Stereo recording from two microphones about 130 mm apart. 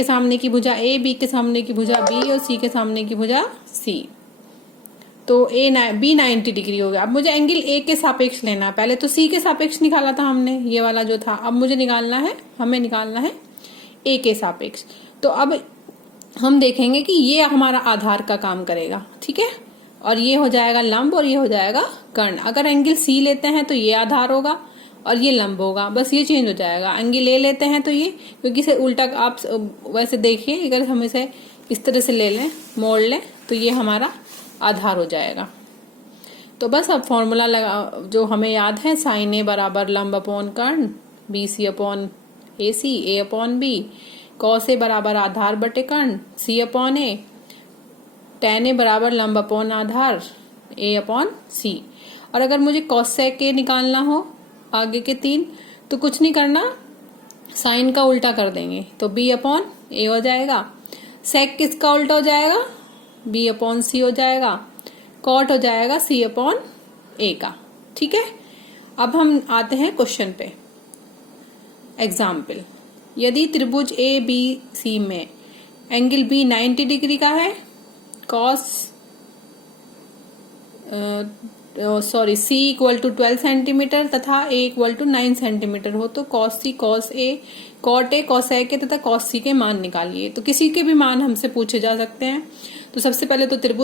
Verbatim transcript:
के सामने की भुजा ए, बी के सामने की भुजा बी और सी के सामने की भुजा सी। तो ए बी नाइन्टी डिग्री हो गया। अब मुझे एंगल ए के सापेक्ष लेना है। पहले तो सी के सापेक्ष निकाला था हमने, ये वाला जो था। अब मुझे निकालना है, हमें निकालना है ए के सापेक्ष। तो अब हम देखेंगे कि ये हमारा आधार का काम करेगा, ठीक है, और ये हो जाएगा लंब और ये हो जाएगा कर्ण। अगर एंगल सी लेते हैं तो ये आधार होगा और ये लंब होगा, बस ये चेंज हो जाएगा। एंगल ए लेते हैं तो ये, क्योंकि इसे उल्टा आप वैसे देखिए, अगर हम इसे इस तरह से ले लें, मोड़ लें, तो ये हमारा आधार हो जाएगा। तो बस अब फॉर्मूला लगा जो हमें याद है, साइन ए बराबर लंब upon Karna, B C upon A C, A upon B, cos A बराबर आधार बटे कर्ण, सी अपॉन ए, टेन ए बराबर लंब अपॉन आधार, ए अपॉन सी। और अगर मुझे कॉसेक ए निकालना हो आगे के तीन, तो कुछ नहीं करना, साइन का उल्टा कर देंगे, तो बी अपॉन ए हो जाएगा। सेक किसका उल्टा हो जाएगा, बी अपॉन सी हो जाएगा। कॉट हो जाएगा सी अपॉन ए का, ठीक है। अब हम आते हैं क्वेश्चन पे। एग्जाम्पल, यदि त्रिभुज ए बी सी में एंगल बी नाइन्टी डिग्री का है, cos sorry C equal to twelve centimetre तथा ए इक्वल टू नाइन सेंटीमीटर हो, तो cos C cos A cot A cosec ए तथा कॉस सी के मान निकालिए। तो किसी के भी मान हमसे पूछे जा सकते हैं। तो सबसे पहले तो त्रिभुज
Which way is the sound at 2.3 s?
45° left (ahead or behind).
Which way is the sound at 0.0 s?
45° left (ahead or behind).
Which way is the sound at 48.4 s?
45° left (ahead or behind).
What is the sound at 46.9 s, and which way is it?
A woman's voice, 45° left (ahead or behind).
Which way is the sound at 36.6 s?
40° left (ahead or behind).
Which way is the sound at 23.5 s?
45° left (ahead or behind).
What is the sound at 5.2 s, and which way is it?
A woman's voice, 45° left (ahead or behind).